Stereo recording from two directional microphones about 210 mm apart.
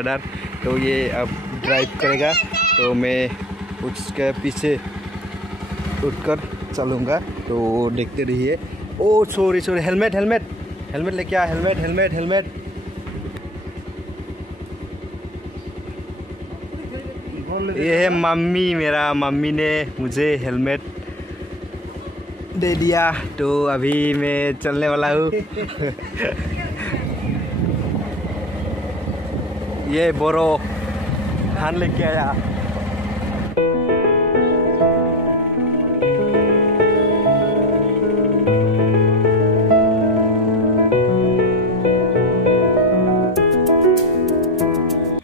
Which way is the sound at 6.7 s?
15° right (ahead or behind).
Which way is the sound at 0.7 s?
5° left (ahead or behind).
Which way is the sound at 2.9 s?
Centre (ahead or behind).